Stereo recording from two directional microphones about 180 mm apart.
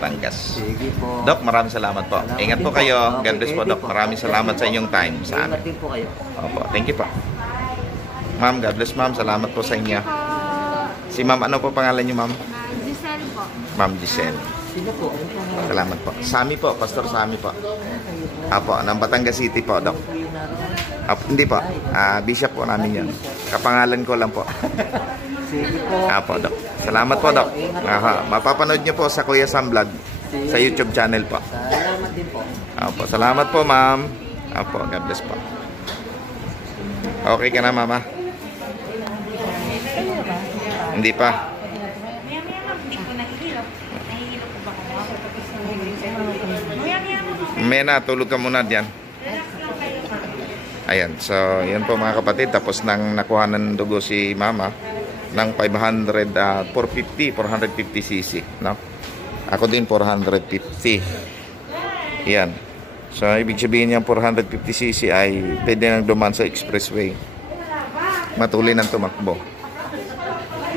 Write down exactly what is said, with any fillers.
Batangas. Sige po. Doc, maraming salamat po. Salamat Ingat po kayo. Po. God bless po, Doc. Maraming salamat sa inyong time sa amin. Ingat din po kayo. Opo, thank you po. Ma'am, God bless ma'am. Salamat po sa inyo. Si ma'am, ano po pangalan niyo, ma'am? Giselle po. Ma'am Giselle. Sige po. Salamat po. Sami po, Pastor Sami po. Apo, ng Batangas City po, Doc. Apo, hindi po. Uh, Bishop po namin yun. Kapangalan ko lang po. Sige po. Apo, Doc. Salamat po, Doc. Aha, mapapanood nyo po sa Kuya Sam Vlog sa YouTube channel po. Salamat din po. Apo, salamat po, ma'am. Apo, God bless po. Okay ka na, mama? Hindi pa. May na, tulog ka muna dyan. Ayan, so yan po mga kapatid. Tapos nang nakuha ng dugo si mama ng five hundred, uh, four fifty, four fifty cc, no? Ako din four fifty. Yan. So ibig sabihin niya four fifty cc ay pwede nang dumaan sa expressway. Matuloy ng tumakbo.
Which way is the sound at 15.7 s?
20° left (ahead or behind).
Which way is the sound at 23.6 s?
15° left (ahead or behind).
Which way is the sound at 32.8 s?
10° left (ahead or behind).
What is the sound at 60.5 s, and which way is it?
A man's voice, 10° left (ahead or behind).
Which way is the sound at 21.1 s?
15° left (ahead or behind).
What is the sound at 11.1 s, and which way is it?
A man's voice, 5° left (ahead or behind).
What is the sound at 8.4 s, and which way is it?
A man's voice, 5° left (ahead or behind).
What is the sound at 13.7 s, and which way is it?
Speech, 5° left (ahead or behind).